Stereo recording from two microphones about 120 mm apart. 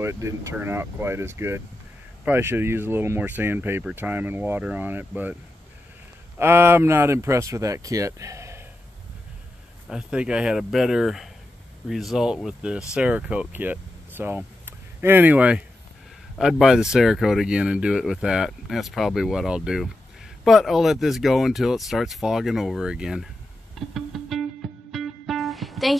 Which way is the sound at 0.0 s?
25° right (ahead or behind).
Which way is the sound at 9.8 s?
5° right (ahead or behind).